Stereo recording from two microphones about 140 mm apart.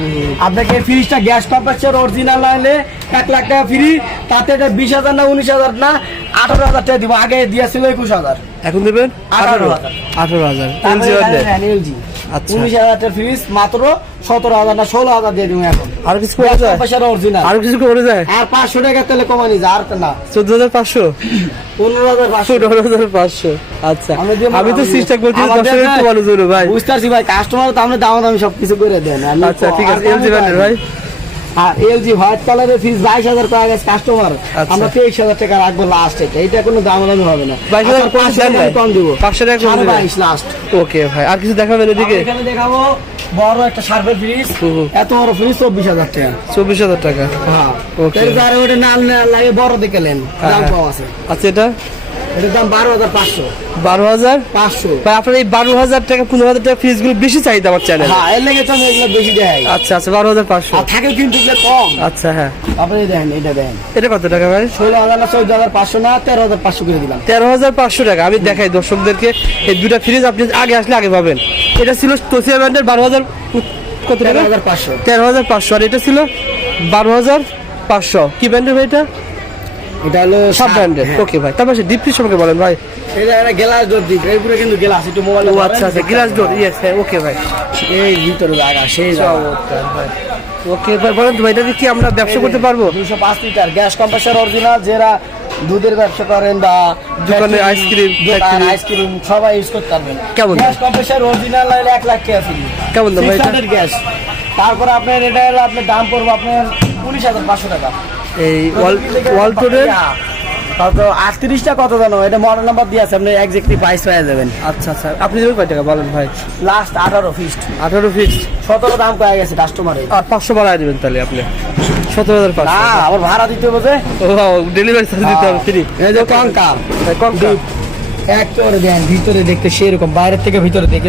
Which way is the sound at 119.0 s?
20° right (ahead or behind).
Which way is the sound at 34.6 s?
55° left (ahead or behind).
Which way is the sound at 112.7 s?
40° right (ahead or behind).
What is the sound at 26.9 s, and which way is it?
Speech, centre (ahead or behind).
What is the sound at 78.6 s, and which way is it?
Speech, 25° right (ahead or behind).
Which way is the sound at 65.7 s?
85° right.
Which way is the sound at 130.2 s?
45° right (ahead or behind).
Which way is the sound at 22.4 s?
10° right (ahead or behind).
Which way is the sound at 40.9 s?
Centre (ahead or behind).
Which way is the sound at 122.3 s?
Centre (ahead or behind).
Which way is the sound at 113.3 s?
75° right (ahead or behind).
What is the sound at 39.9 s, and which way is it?
Speech, 40° left (ahead or behind).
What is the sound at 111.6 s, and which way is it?
Speech, 25° right (ahead or behind).